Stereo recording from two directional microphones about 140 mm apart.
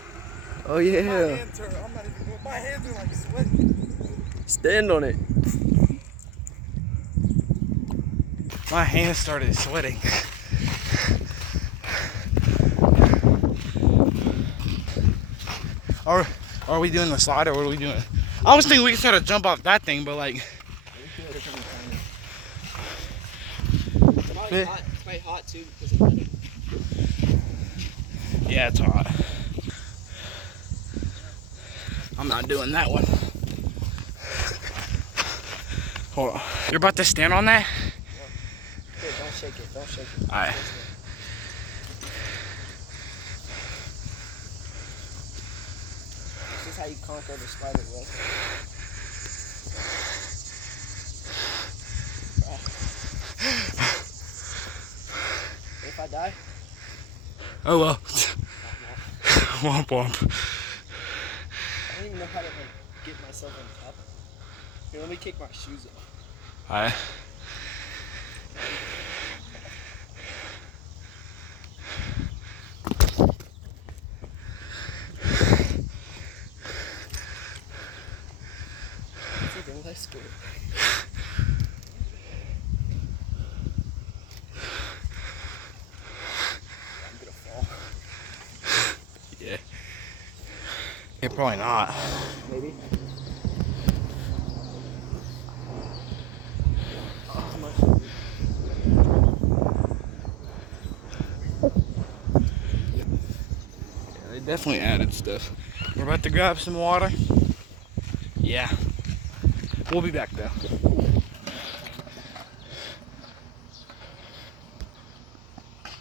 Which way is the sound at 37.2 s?
10° left (ahead or behind).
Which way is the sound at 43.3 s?
30° left (ahead or behind).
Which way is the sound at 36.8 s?
20° left (ahead or behind).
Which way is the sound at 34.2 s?
15° right (ahead or behind).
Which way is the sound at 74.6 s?
30° left (ahead or behind).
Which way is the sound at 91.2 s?
25° right (ahead or behind).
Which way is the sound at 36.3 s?
10° right (ahead or behind).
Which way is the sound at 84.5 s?
Centre (ahead or behind).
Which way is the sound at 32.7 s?
40° right (ahead or behind).